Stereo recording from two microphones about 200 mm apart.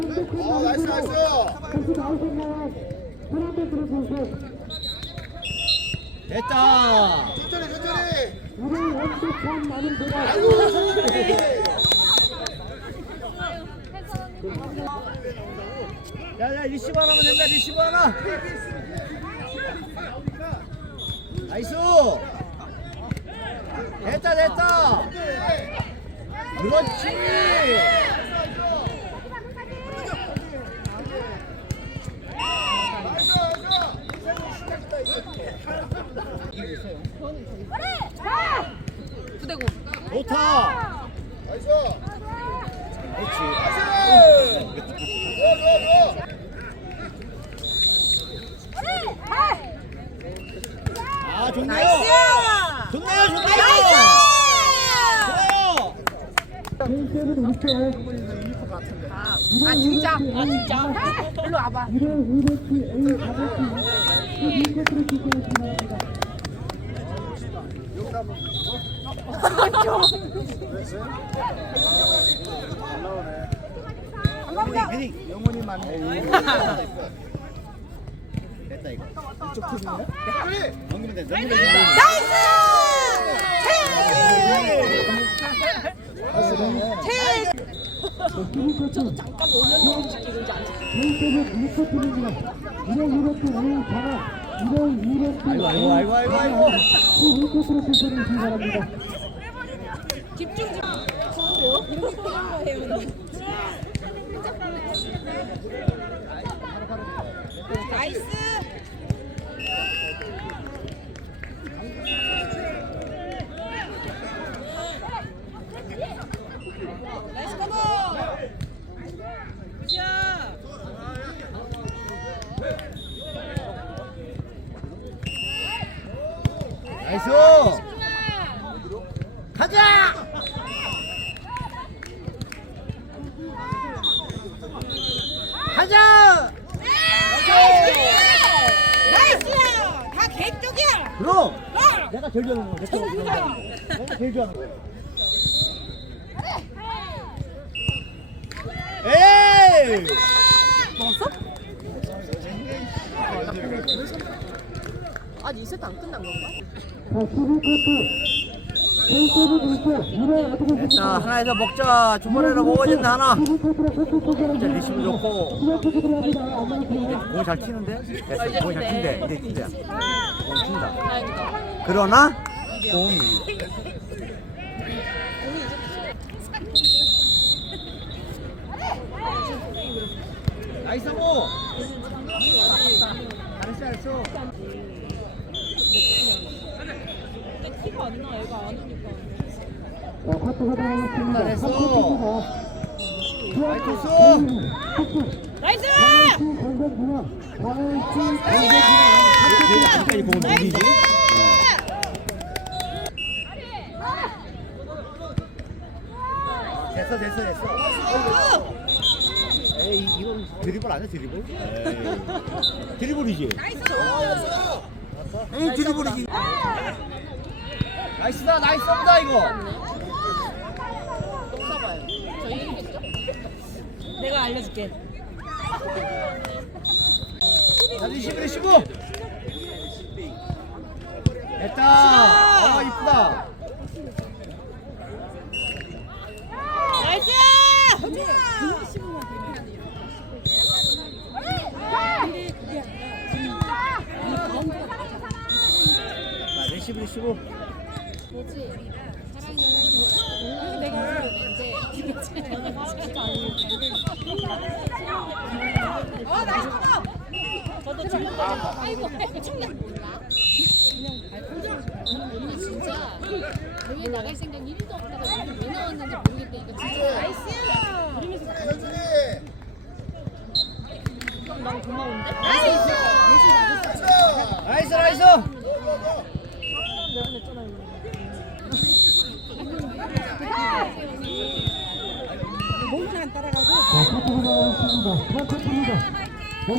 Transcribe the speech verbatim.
어, 나이스, 나이스. 됐다. 천천히, 천천히. 아이고, 천천히. 야야 리시브 하나면 된다. 리시브 하나. 나이스. 됐다 됐다. 그렇지. 부대고. 좋다. 나이스. 그렇지. 나이스. 좋아 좋아 좋아. 아 좋네요. 나이스. 좋네요 좋네요. 나이스. 좋아요. 게임은 우리 이길 것 같은데. 아, 아 진짜? 아 진짜? 일로 와봐. 영원히 맞네. 됐다 이거. 이쪽 팀이네. 그래. 넘기면 돼. 넘기면 돼. 나이스! 체! 저도 잠깐 올려놓은 찍히는지 안 찍히는지. 아이고 아이고 아이고 아이고 아이고. 집중 좀. 이렇게 필요한 거예요. 나이스. 나이스 커버. 자. 나이스. 가자. 가자. 나이스야! 다 개쪽이야! 그럼! 어! 내가 제일 좋아하는 거야. 내가 제일 좋아하는 거야. 에이! 먹었어? 아니 이 세트 안 끝난 건가? 됐다. 하나에서 먹자. 주머니로 먹어진다 하나. 진짜 리시브 좋고. 공을 잘 튀는데? 됐어. 공을 잘 튄대. 이제 진짜. 공 튄다. 그러나 공이. 나이스 모. 잘했어 잘했어. 근데 티가 안 나. 애가 안 오니까. 자, 파트 하다 됐어. 나이스! 지금까지 보면 어디지? 됐어 됐어 됐어. 에이 이건 드리블 아니야 드리블? 에이. 드리블이지? 나이스! 에이 드리블이지. 나이스다 나이스다 이거. 저희 이기겠죠? 내가 알려줄게. 자, 리시브 리시브. 됐다. 아 이쁘다. 나이스. 자, 리시브 리시브. 뭐지? 그래서 내가 이제 어 나이스 커버. 저도 지금 아이고 엄청난 몰라. 그냥 진짜 대회 나갈 생각 일도 없다가 왜 나왔는지 모르겠다니까 진짜. 나이스. 그러면서 나갔지. 난 고마운데. 나이스. 나이스 나이스. 내가 냈잖아 이거. 몸은 안 따라가고. 자, 파트가 나왔습니다. 파트입니다.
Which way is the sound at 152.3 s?
40° right (ahead or behind).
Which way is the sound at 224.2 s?
35° right (ahead or behind).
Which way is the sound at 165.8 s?
30° right (ahead or behind).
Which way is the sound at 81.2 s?
45° right (ahead or behind).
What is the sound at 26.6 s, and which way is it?
Speech, 45° right (ahead or behind).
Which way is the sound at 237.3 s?
35° right (ahead or behind).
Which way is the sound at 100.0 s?
30° right (ahead or behind).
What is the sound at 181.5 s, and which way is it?
Speech, 15° left (ahead or behind).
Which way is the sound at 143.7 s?
50° right (ahead or behind).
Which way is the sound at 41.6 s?
50° left (ahead or behind).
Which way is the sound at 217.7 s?
45° left (ahead or behind).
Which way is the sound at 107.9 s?
35° right (ahead or behind).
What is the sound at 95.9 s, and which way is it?
Speech, 55° right (ahead or behind).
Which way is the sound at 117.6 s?
35° right (ahead or behind).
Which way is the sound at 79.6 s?
20° right (ahead or behind).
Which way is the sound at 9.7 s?
25° left (ahead or behind).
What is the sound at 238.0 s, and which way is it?
Baby cry, 55° left (ahead or behind).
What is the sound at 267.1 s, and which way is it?
Speech, 55° left (ahead or behind).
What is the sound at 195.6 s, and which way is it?
Speech, 35° right (ahead or behind).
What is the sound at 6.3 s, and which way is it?
Speech, 55° right (ahead or behind).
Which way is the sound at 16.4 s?
45° right (ahead or behind).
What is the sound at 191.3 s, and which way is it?
A man's voice, 55° left (ahead or behind).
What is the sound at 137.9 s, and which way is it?
Run, 25° right (ahead or behind).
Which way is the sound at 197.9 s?
50° right (ahead or behind).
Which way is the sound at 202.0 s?
55° left (ahead or behind).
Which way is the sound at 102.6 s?
30° right (ahead or behind).